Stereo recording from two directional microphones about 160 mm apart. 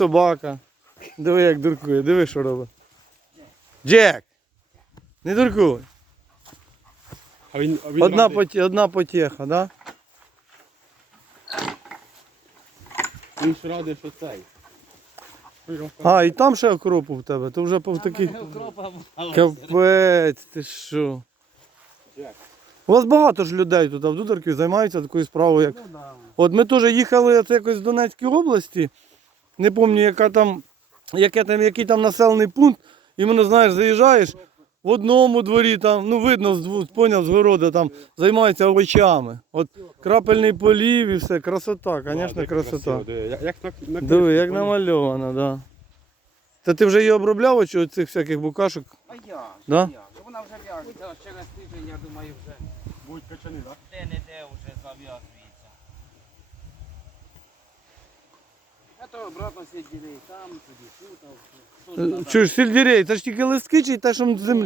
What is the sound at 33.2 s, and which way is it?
A man's voice, 40° right (ahead or behind).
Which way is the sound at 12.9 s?
15° left (ahead or behind).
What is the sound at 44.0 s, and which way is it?
Speech, 10° left (ahead or behind).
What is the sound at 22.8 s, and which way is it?
A man's voice, 20° right (ahead or behind).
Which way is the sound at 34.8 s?
35° right (ahead or behind).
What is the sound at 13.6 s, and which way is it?
Speech, 35° right (ahead or behind).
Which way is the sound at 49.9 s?
10° left (ahead or behind).